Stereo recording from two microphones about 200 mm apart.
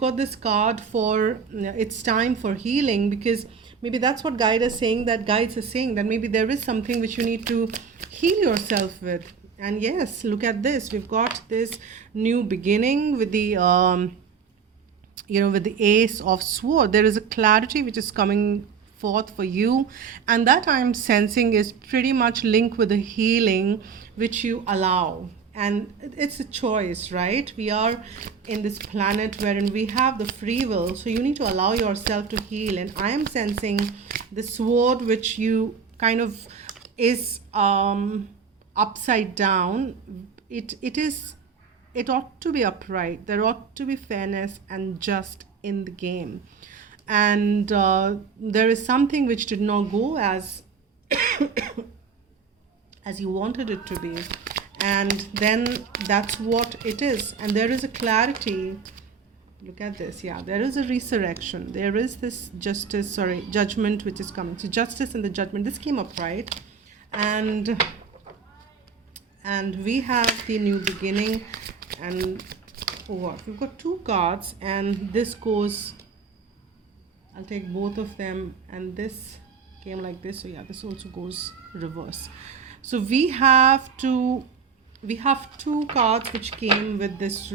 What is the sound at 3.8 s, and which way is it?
A woman's voice, 20° right (ahead or behind).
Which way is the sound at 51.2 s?
40° right (ahead or behind).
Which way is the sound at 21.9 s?
45° right (ahead or behind).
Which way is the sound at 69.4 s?
35° right (ahead or behind).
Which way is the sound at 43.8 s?
40° right (ahead or behind).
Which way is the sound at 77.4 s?
35° right (ahead or behind).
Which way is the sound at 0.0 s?
30° right (ahead or behind).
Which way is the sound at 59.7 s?
40° right (ahead or behind).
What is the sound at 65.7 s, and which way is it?
A woman's voice, 35° right (ahead or behind).